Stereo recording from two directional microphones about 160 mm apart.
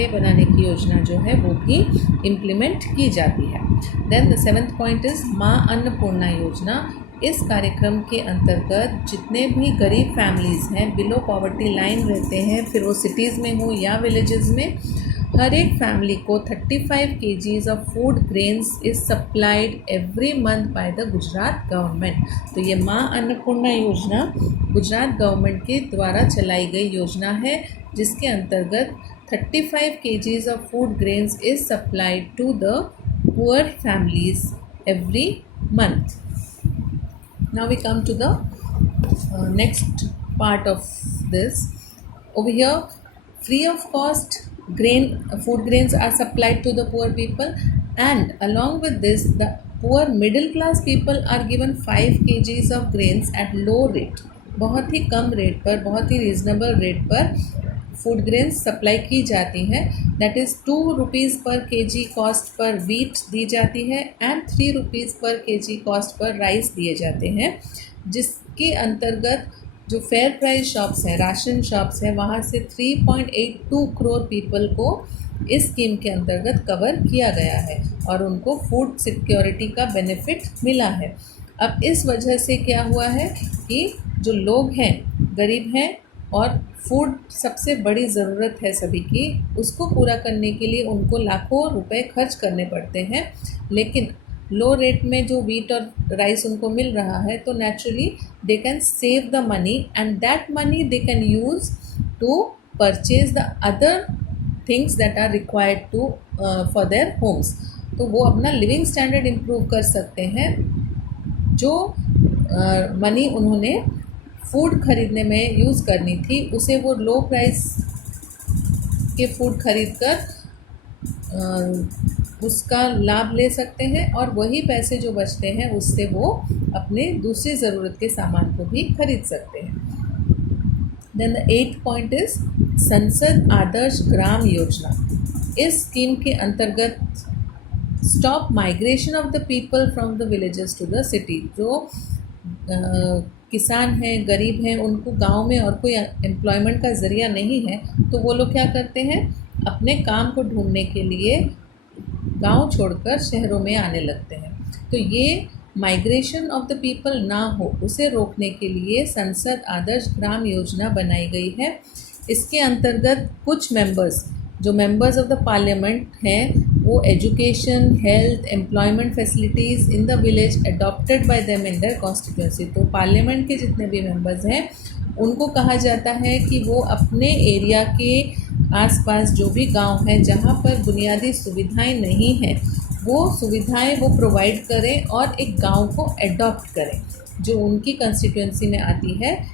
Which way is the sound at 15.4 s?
25° left (ahead or behind).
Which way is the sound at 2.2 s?
30° left (ahead or behind).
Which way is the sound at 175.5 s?
25° left (ahead or behind).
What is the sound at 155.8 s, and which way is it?
A woman's voice, 30° left (ahead or behind).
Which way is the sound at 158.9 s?
30° left (ahead or behind).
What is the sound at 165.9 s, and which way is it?
A woman's voice, 30° left (ahead or behind).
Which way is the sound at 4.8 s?
40° left (ahead or behind).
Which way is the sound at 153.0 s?
25° left (ahead or behind).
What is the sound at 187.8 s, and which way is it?
A woman's voice, 25° left (ahead or behind).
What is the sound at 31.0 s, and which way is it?
A woman's voice, 35° left (ahead or behind).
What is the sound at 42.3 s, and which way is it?
Speech, 30° left (ahead or behind).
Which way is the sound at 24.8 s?
40° left (ahead or behind).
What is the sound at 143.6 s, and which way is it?
A woman's voice, 30° left (ahead or behind).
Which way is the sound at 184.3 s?
30° left (ahead or behind).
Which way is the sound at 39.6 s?
30° left (ahead or behind).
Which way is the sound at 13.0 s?
30° left (ahead or behind).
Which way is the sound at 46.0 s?
35° left (ahead or behind).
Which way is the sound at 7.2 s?
35° left (ahead or behind).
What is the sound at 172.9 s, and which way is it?
A woman's voice, 30° left (ahead or behind).